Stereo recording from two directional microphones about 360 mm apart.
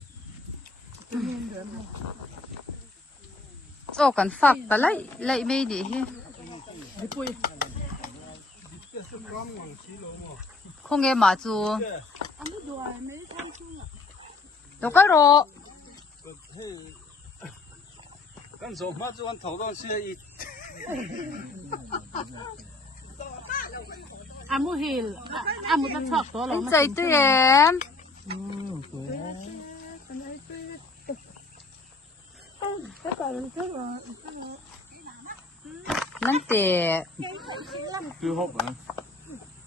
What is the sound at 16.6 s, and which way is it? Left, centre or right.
Speech, centre.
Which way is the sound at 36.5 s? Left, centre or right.
Centre.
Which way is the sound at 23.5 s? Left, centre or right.
Left.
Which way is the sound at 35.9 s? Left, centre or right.
Centre.